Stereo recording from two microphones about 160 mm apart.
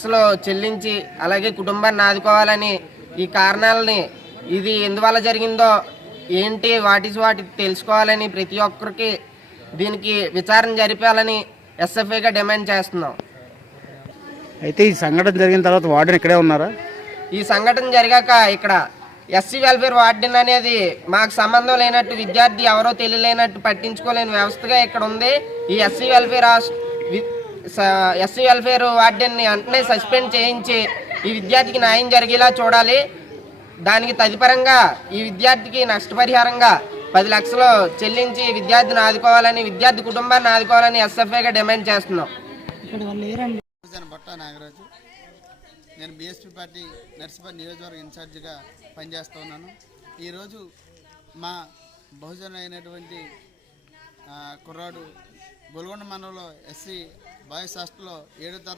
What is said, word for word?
లో చెల్లించి అలాగే కుటుంబాన్ని ఆదుకోవాలని ఈ కారణాలని ఇది ఎందువల్ల జరిగిందో ఏంటి వాటి వాటి తెలుసుకోవాలని ప్రతి ఒక్కరికి దీనికి విచారణ జరిపాలని ఎస్ఎఫ్ఐగా డిమాండ్ చేస్తున్నాం. అయితే ఈ సంఘటన జరిగిన తర్వాత వార్డెన్ ఇక్కడే ఉన్నారా? ఈ సంఘటన జరిగాక ఇక్కడ ఎస్సీ వెల్ఫేర్ వార్డెన్ అనేది మాకు సంబంధం లేనట్టు, విద్యార్థి ఎవరో తెలియలేనట్టు, పట్టించుకోలేని వ్యవస్థగా ఇక్కడ ఉంది. ఈ ఎస్సీ వెల్ఫేర్ ఎస్సీ వెల్ఫేర్ వార్డెన్ని వెంటనే సస్పెండ్ చేయించి ఈ విద్యార్థికి న్యాయం జరిగేలా చూడాలి. దానికి తదుపరంగా ఈ విద్యార్థికి నష్టపరిహారంగా పది లక్షలు చెల్లించి విద్యార్థిని ఆదుకోవాలని, విద్యార్థి కుటుంబాన్ని ఆదుకోవాలని ఎస్ఎఫ్ఐగా డిమాండ్ చేస్తున్నాం. బట్ట నాగరాజు, నేను బీఎస్పీ పార్టీ నర్సీపట్నం నియోజకవర్గ ఇన్ఛార్జిగా పనిచేస్తూ ఉన్నాను. ఈరోజు మా బహుజన అయినటువంటి కుర్రాడు గొల్గొండ మండలంలో ఎస్సీ బాయ్స్ హాస్టల్లో ఏడో తరగతి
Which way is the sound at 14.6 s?
20° right (ahead or behind).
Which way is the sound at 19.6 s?
10° right (ahead or behind).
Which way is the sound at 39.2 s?
15° right (ahead or behind).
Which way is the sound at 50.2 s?
Centre (ahead or behind).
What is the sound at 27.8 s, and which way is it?
Speech, 10° right (ahead or behind).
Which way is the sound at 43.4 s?
25° right (ahead or behind).